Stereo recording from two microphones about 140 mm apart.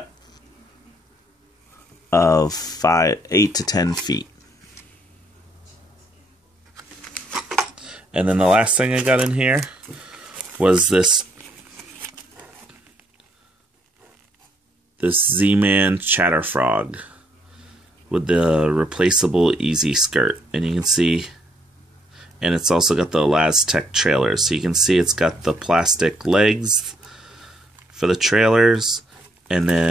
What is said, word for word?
of five, eight to ten feet. And then the last thing I got in here was this this Z-Man Chatterfrog with the replaceable easy skirt. And you can see, and it's also got the Laztech trailers. So you can see it's got the plastic legs for the trailers, and then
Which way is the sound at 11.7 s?
15° right (ahead or behind).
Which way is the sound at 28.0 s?
Centre (ahead or behind).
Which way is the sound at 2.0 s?
20° left (ahead or behind).